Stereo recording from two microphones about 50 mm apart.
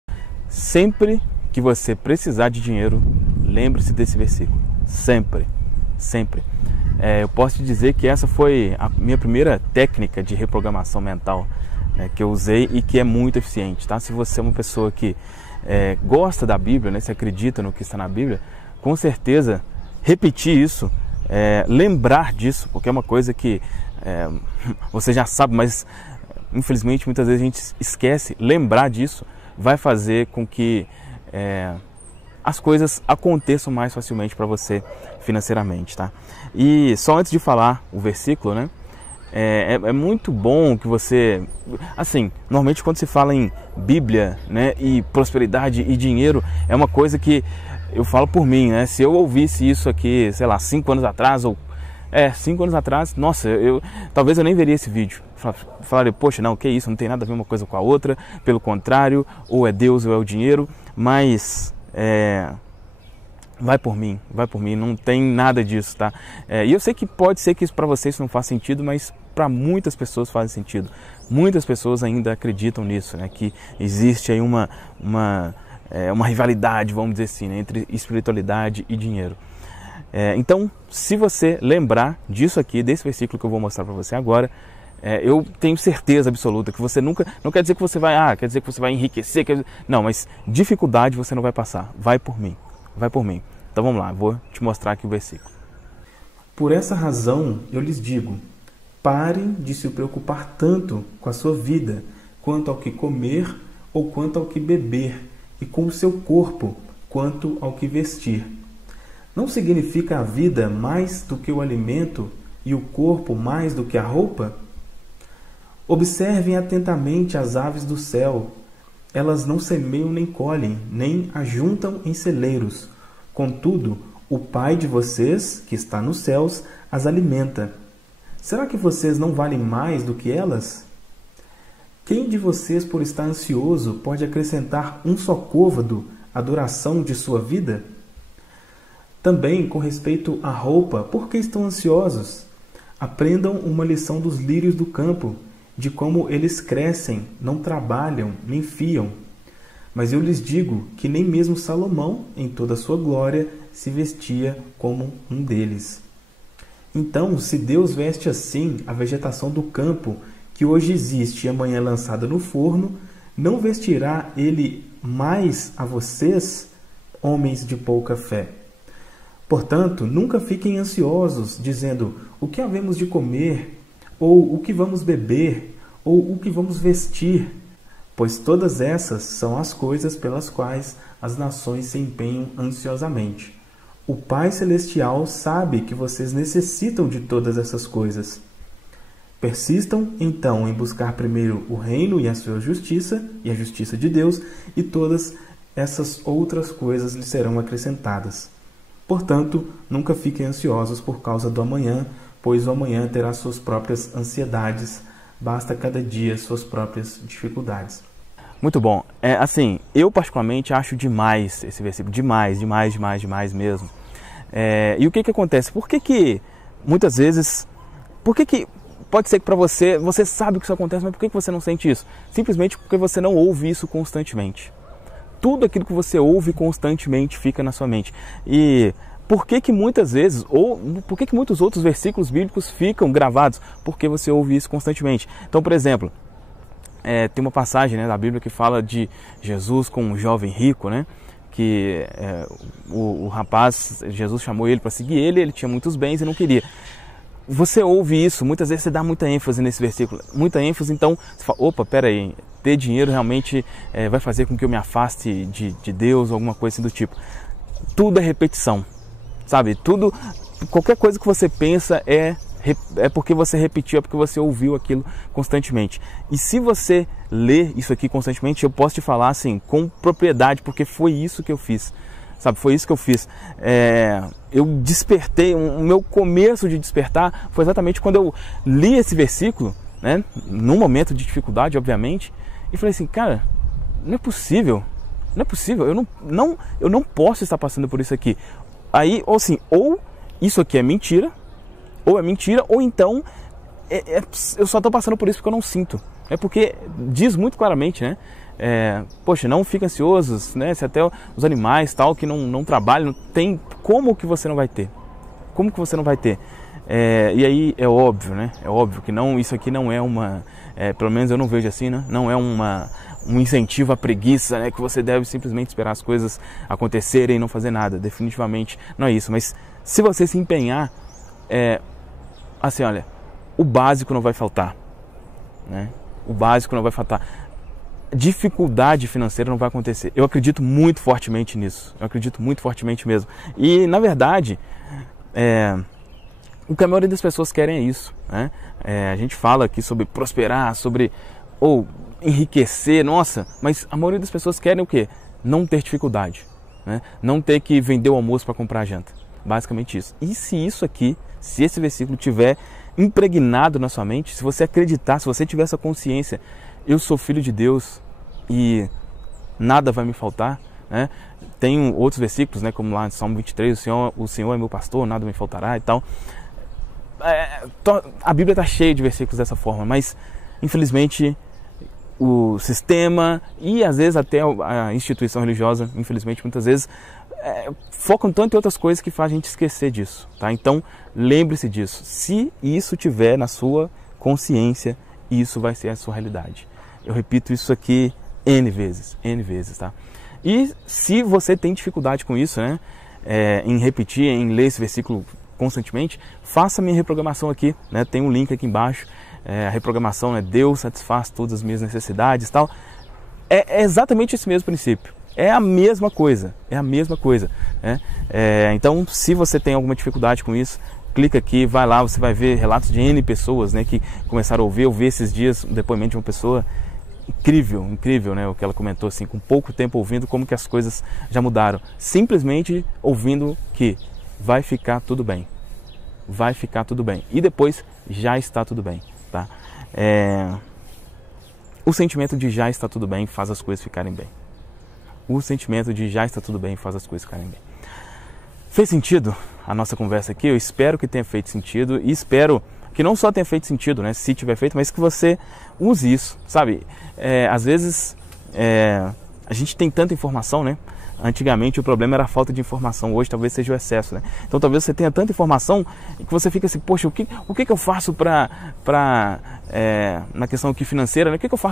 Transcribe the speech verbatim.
Sempre que você precisar de dinheiro, lembre-se desse versículo. Sempre, sempre. É, eu posso te dizer que essa foi a minha primeira técnica de reprogramação mental, né, que eu usei e que é muito eficiente, tá? Se você é uma pessoa que é, gosta da Bíblia, né, se acredita no que está na Bíblia, com certeza repetir isso, é, lembrar disso, porque é uma coisa que é, você já sabe, mas infelizmente muitas vezes a gente esquece. Lembrar disso vai fazer com que é, as coisas aconteçam mais facilmente para você financeiramente, tá? E só antes de falar o versículo, né? É, é, é muito bom que você... Assim, normalmente quando se fala em Bíblia, né, e prosperidade e dinheiro, é uma coisa que eu falo por mim, né? Se eu ouvisse isso aqui, sei lá, cinco anos atrás, ou... É, cinco anos atrás, nossa, eu talvez eu nem veria esse vídeo. Falaria, poxa, não, que isso, não tem nada a ver uma coisa com a outra. Pelo contrário, ou é Deus ou é o dinheiro. Mas... É, vai por mim, vai por mim, não tem nada disso, tá? É, e eu sei que pode ser que isso para vocês não faça sentido, mas para muitas pessoas faz sentido. Muitas pessoas ainda acreditam nisso, né? Que existe aí uma, uma, é, uma rivalidade, vamos dizer assim, né? Entre espiritualidade e dinheiro. É, então, se você lembrar disso aqui, desse versículo que eu vou mostrar para você agora, É, eu tenho certeza absoluta que você nunca... Não quer dizer que você vai... Ah, quer dizer que você vai enriquecer... Quer dizer, não, mas dificuldade você não vai passar. Vai por mim. Vai por mim. Então vamos lá, vou te mostrar aqui o versículo. Por essa razão eu lhes digo, parem de se preocupar tanto com a sua vida, quanto ao que comer ou quanto ao que beber, e com o seu corpo, quanto ao que vestir. Não significa a vida mais do que o alimento e o corpo mais do que a roupa? Observem atentamente as aves do céu. Elas não semeiam nem colhem, nem ajuntam em celeiros. Contudo, o Pai de vocês, que está nos céus, as alimenta. Será que vocês não valem mais do que elas? Quem de vocês, por estar ansioso, pode acrescentar um só côvado à duração de sua vida? Também, com respeito à roupa, por que estão ansiosos? Aprendam uma lição dos lírios do campo, de como eles crescem, não trabalham, nem fiam. Mas eu lhes digo que nem mesmo Salomão, em toda a sua glória, se vestia como um deles. Então, se Deus veste assim a vegetação do campo, que hoje existe e amanhã é lançada no forno, não vestirá Ele mais a vocês, homens de pouca fé? Portanto, nunca fiquem ansiosos, dizendo, o que havemos de comer, ou o que vamos beber, ou o que vamos vestir, pois todas essas são as coisas pelas quais as nações se empenham ansiosamente. O Pai Celestial sabe que vocês necessitam de todas essas coisas. Persistam, então, em buscar primeiro o reino e a sua justiça, e a justiça de Deus, e todas essas outras coisas lhes serão acrescentadas. Portanto, nunca fiquem ansiosos por causa do amanhã, pois o amanhã terá suas próprias ansiedades, basta cada dia suas próprias dificuldades. Muito bom. É, assim, eu particularmente acho demais esse versículo, demais, demais, demais, demais mesmo. É, e o que que acontece? Por que que, muitas vezes, por que que, pode ser que para você, você sabe que isso acontece, mas por que que você não sente isso? Simplesmente porque você não ouve isso constantemente. Tudo aquilo que você ouve constantemente fica na sua mente. E... Por que que muitas vezes, ou por que que muitos outros versículos bíblicos ficam gravados? Porque você ouve isso constantemente. Então, por exemplo, é, tem uma passagem, né, da Bíblia que fala de Jesus com um jovem rico, né? Que é, o, o rapaz, Jesus chamou ele para seguir ele, ele tinha muitos bens e não queria. Você ouve isso, muitas vezes você dá muita ênfase nesse versículo, muita ênfase, então você fala, opa, peraí, ter dinheiro realmente é, vai fazer com que eu me afaste de, de Deus ou alguma coisa assim do tipo. Tudo é repetição, sabe? Tudo, qualquer coisa que você pensa é, é porque você repetiu, é porque você ouviu aquilo constantemente. E se você lê isso aqui constantemente, eu posso te falar assim, com propriedade, porque foi isso que eu fiz. Sabe, foi isso que eu fiz. É, eu despertei, o meu começo de despertar foi exatamente quando eu li esse versículo, né, num momento de dificuldade, obviamente, e falei assim, cara, não é possível, não é possível, eu não, não, eu não posso estar passando por isso aqui. Aí, ou assim, ou isso aqui é mentira, ou é mentira, ou então é, é, eu só estou passando por isso porque eu não sinto. É porque diz muito claramente, né? É, poxa, não fica ansiosos, né? Se até os animais tal que não, não trabalham, tem como que você não vai ter? Como que você não vai ter? É, e aí é óbvio, né? É óbvio que não, isso aqui não é uma, é, pelo menos eu não vejo assim, né? Não é uma, um incentivo à preguiça, né? Que você deve simplesmente esperar as coisas acontecerem e não fazer nada. Definitivamente não é isso. Mas se você se empenhar, é, assim, olha, o básico não vai faltar, né? O básico não vai faltar. Dificuldade financeira não vai acontecer. Eu acredito muito fortemente nisso. Eu acredito muito fortemente mesmo. E, na verdade, é, o que a maioria das pessoas querem é isso, né? É, a gente fala aqui sobre prosperar, sobre ou enriquecer, nossa, mas a maioria das pessoas querem o quê? Não ter dificuldade, né? Não ter que vender o almoço para comprar a janta. Basicamente isso. E se isso aqui, se esse versículo tiver impregnado na sua mente, se você acreditar, se você tiver essa consciência, eu sou filho de Deus e nada vai me faltar, né? Tem outros versículos, né, como lá em Salmo vinte e três, o Senhor, o Senhor é meu pastor, nada me faltará e tal. É, a Bíblia está cheia de versículos dessa forma, mas infelizmente o sistema e às vezes até a instituição religiosa, infelizmente muitas vezes, é, focam tanto em outras coisas que faz a gente esquecer disso, tá? Então lembre-se disso, se isso tiver na sua consciência, isso vai ser a sua realidade. Eu repito isso aqui N vezes, N vezes, tá? E se você tem dificuldade com isso, né, é, em repetir, em ler esse versículo constantemente, faça a minha reprogramação aqui, né? Tem um link aqui embaixo, é, a reprogramação, né? Deus satisfaz todas as minhas necessidades e tal. É, é exatamente esse mesmo princípio, é a mesma coisa, é a mesma coisa, né? É, então, se você tem alguma dificuldade com isso, clica aqui, vai lá, você vai ver relatos de N pessoas, né, que começaram a ouvir. Eu vi esses dias um depoimento de uma pessoa incrível, incrível, né, o que ela comentou, assim, com pouco tempo ouvindo, como que as coisas já mudaram. Simplesmente ouvindo que vai ficar tudo bem, vai ficar tudo bem. E depois já está tudo bem, tá? É... O sentimento de já está tudo bem faz as coisas ficarem bem. O sentimento de já está tudo bem faz as coisas ficarem bem. Fez sentido a nossa conversa aqui? Eu espero que tenha feito sentido e espero que não só tenha feito sentido, né, se tiver feito, mas que você use isso, sabe? É, às vezes é, a gente tem tanta informação, né? Antigamente o problema era a falta de informação, hoje talvez seja o excesso, né? Então talvez você tenha tanta informação que você fica assim, poxa, o que, o que, que eu faço para, é, na questão aqui financeira, né? O que, que eu faço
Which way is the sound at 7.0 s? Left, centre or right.
Left.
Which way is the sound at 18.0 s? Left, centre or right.
Centre.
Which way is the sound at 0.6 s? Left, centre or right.
Centre.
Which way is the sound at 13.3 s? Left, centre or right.
Centre.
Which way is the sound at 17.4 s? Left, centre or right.
Centre.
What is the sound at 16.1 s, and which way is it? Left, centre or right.
Speech, centre.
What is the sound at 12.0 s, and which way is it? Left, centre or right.
Speech, centre.